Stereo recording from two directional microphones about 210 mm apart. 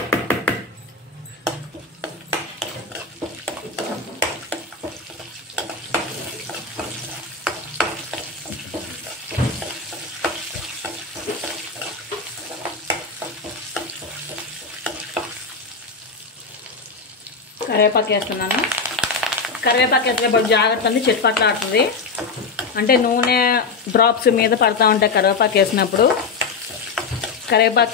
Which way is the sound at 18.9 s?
5° right (ahead or behind).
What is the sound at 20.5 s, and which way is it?
Speech, 55° left (ahead or behind).